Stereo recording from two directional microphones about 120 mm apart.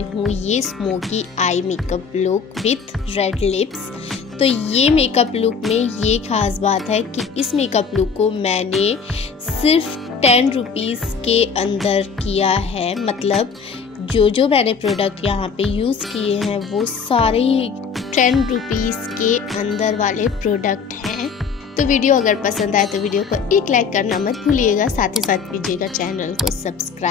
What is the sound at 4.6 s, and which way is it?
Speech, 60° left (ahead or behind).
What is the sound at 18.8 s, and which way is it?
Speech, 90° left.